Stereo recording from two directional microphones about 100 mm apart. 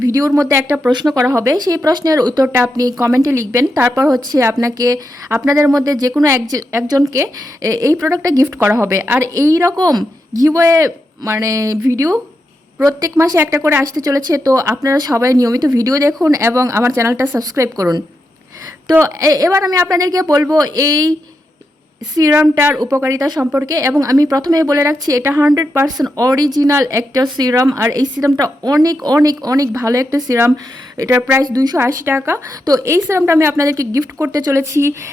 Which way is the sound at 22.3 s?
20° right (ahead or behind).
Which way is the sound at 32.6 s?
35° right (ahead or behind).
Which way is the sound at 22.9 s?
35° right (ahead or behind).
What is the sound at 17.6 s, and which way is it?
Speech, 35° right (ahead or behind).